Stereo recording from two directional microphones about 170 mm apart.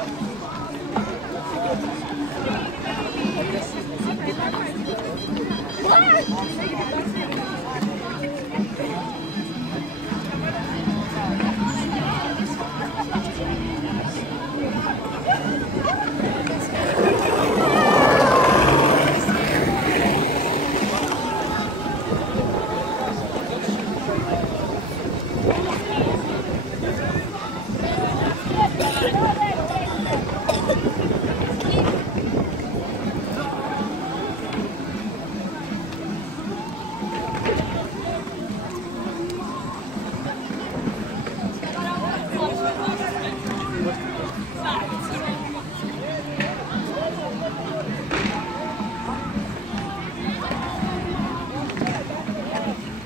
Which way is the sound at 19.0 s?
55° left (ahead or behind).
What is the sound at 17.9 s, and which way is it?
Vehicle, 15° right (ahead or behind).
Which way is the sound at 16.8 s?
50° right (ahead or behind).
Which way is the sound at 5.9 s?
65° left (ahead or behind).